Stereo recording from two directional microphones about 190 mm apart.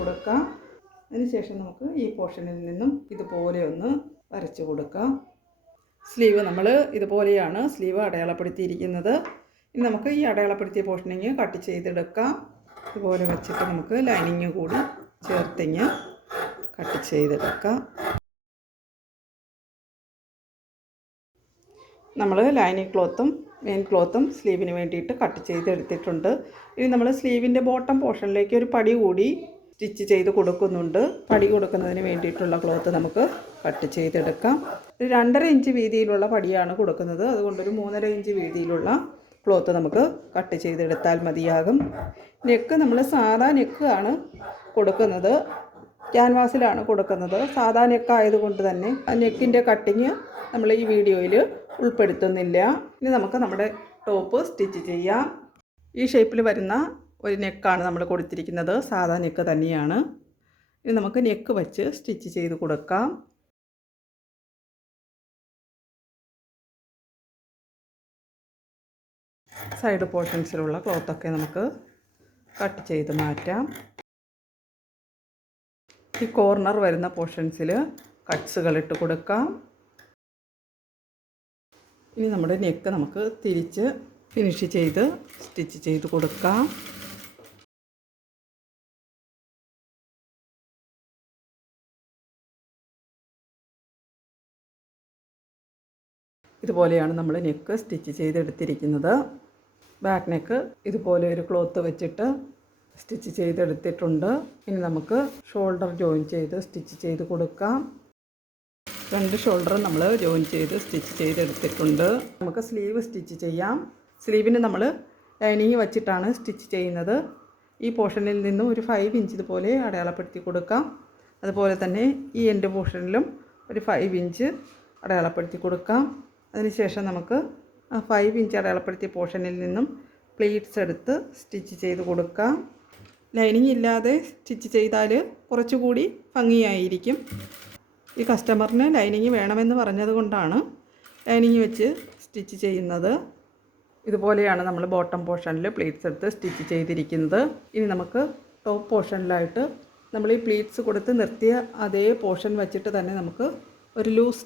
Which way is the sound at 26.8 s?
5° left (ahead or behind).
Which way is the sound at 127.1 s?
10° left (ahead or behind).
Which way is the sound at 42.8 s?
30° left (ahead or behind).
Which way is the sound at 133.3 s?
35° right (ahead or behind).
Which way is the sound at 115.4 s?
15° left (ahead or behind).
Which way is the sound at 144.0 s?
5° right (ahead or behind).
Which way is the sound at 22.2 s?
5° right (ahead or behind).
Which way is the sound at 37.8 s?
15° left (ahead or behind).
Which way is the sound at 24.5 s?
Centre (ahead or behind).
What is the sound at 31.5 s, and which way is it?
Speech, 30° left (ahead or behind).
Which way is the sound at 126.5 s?
10° right (ahead or behind).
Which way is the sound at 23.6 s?
15° left (ahead or behind).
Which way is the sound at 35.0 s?
10° left (ahead or behind).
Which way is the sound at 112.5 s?
15° right (ahead or behind).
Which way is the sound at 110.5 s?
35° right (ahead or behind).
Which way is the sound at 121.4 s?
Centre (ahead or behind).